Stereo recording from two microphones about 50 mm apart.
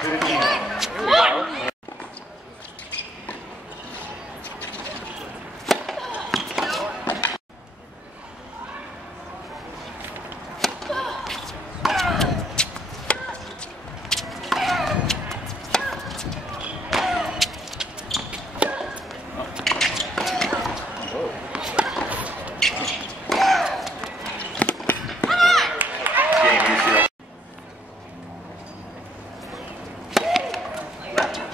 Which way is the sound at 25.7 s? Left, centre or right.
Right.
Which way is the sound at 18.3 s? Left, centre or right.
Right.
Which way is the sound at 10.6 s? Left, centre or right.
Centre.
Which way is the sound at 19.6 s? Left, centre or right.
Centre.